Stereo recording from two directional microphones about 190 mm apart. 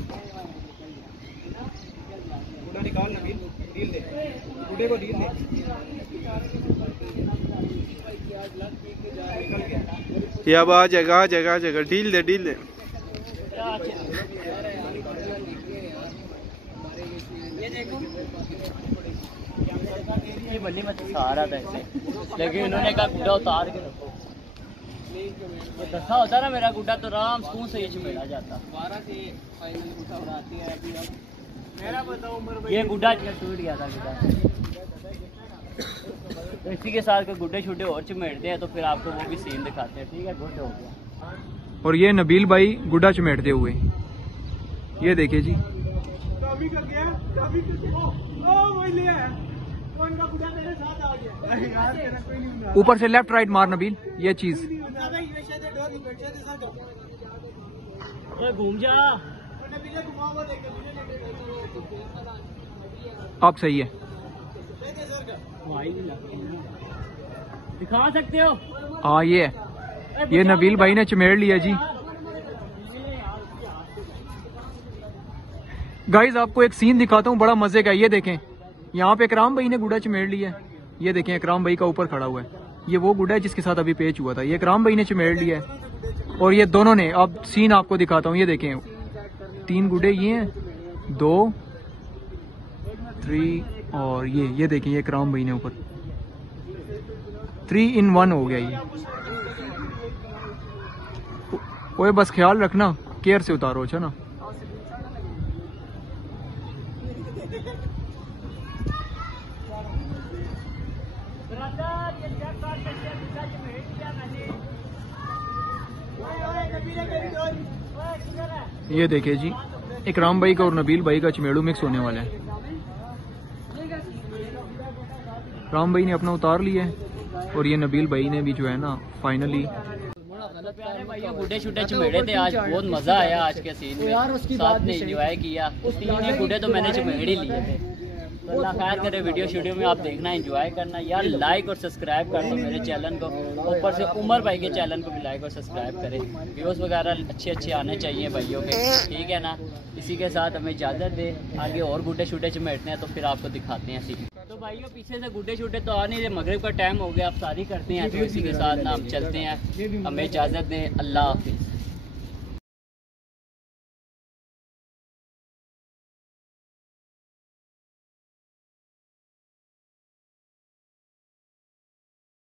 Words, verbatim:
गुड़ा निकाल नबील, रील ले, गुड़े को रील ले। ये अब आ जाएगा आ जाएगा आ जाएगा ढील दे ढील दे। ये बल्ली में सारा पैसे लेकिन उन्होंने कहा गुड्डा उतार के रखो। ये दसा होता ना मेरा गुड्डा तो आराम सुकून से ये मिला जाता। ये गुड्डा टूट गया था गुड्डा। तो इसी के साथ गुड्डे छुट्टे और चमेटते हैं तो फिर आपको वो भी सीन दिखाते हैं। ठीक है, गुड हो गया। और ये नबील भाई गुड्डा चमेटते हुए, ये देखिए जी। ऊपर से लेफ्ट राइट मार नबील, ये चीज घूम जा। अब सही है, दिखा सकते हो। हाँ ये ये नबील भाई ने चमेड़ लिया जी। गाइज आपको एक सीन दिखाता हूँ बड़ा मजे का। ये देखें यहाँ पे इकराम भाई ने गुड्डा चमेड़ लिया। ये देखें इकराम भाई का ऊपर खड़ा हुआ है, ये वो गुड्डा है जिसके साथ अभी पेच हुआ था। ये इकराम भाई ने चमेड़ लिया है और ये दोनों ने, अब सीन आपको दिखाता हूँ। ये देखें तीन गुड्डे ये हैं, दो थ्री और ये ये देखें ये इकराम भाई ने ऊपर थ्री इन वन हो गया ये। ओए बस ख्याल रखना, केयर से उतारो अच्छा ना। ये देखिए जी इकराम भाई का और नबील भाई का चमेड़ू मिक्स होने वाला है। इकराम भाई ने अपना उतार लिया है और ये नबील भाई ने भी जो है ना फाइनली। गुड्डे छुट्टे चमेड़े थे आज, बहुत मजा आया आज के सीन में, साथ ने एंजॉय किया। तीन गुड्डे तो मैंने चमेड़ ही लिए थे। तो अल्लाह खैर करे, वीडियो वीडियो में आप देखना एंजॉय करना यार। लाइक और सब्सक्राइब कर दो मेरे चैनल को, ऊपर से उमर भाई के चैनल को भी लाइक और सब्सक्राइब करें। व्यूज़ वगैरह अच्छे अच्छे आने चाहिए भाइयों के, ठीक है ना। इसी के साथ हमें इजाज़त दे, आगे और गुड्डे छुट्टे चमेटने हैं तो फिर आपको दिखाते हैं सीन। तो भाइयों पीछे से गुड्डे छुट्टे तो आ नहीं रहे, मगरिब का टाइम हो गया, अब सारी करते हैं। तो इसी के साथ ना हम चलते हैं, हमें इजाज़त दें, अल्लाह हाफिज़।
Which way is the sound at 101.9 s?
Centre (ahead or behind).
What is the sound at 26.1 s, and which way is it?
Speech, 5° right (ahead or behind).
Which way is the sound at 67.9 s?
50° right (ahead or behind).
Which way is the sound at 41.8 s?
Centre (ahead or behind).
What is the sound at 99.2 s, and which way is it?
Chicken, 15° left (ahead or behind).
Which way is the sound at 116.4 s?
15° right (ahead or behind).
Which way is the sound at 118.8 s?
Centre (ahead or behind).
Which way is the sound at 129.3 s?
Centre (ahead or behind).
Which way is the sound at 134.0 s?
55° right (ahead or behind).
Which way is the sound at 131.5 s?
Centre (ahead or behind).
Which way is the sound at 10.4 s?
5° left (ahead or behind).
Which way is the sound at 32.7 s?
Centre (ahead or behind).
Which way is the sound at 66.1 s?
35° right (ahead or behind).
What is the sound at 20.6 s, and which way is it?
Speech, 15° right (ahead or behind).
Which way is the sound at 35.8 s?
65° right (ahead or behind).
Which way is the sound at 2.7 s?
55° left (ahead or behind).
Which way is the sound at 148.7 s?
20° right (ahead or behind).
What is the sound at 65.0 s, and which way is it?
Hubbub, 35° right (ahead or behind).